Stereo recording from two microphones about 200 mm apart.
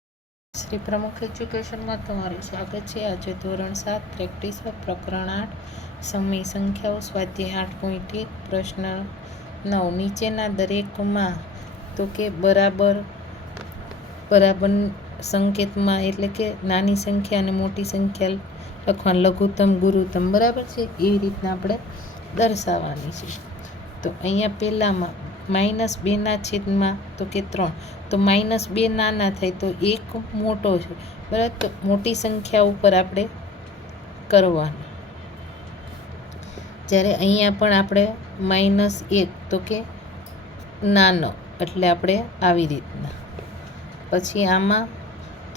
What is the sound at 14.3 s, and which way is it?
A woman's voice, 35° left (ahead or behind).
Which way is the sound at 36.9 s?
35° left (ahead or behind).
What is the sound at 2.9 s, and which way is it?
A woman's voice, 35° left (ahead or behind).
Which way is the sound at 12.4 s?
35° left (ahead or behind).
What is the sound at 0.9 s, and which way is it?
A woman's voice, 40° left (ahead or behind).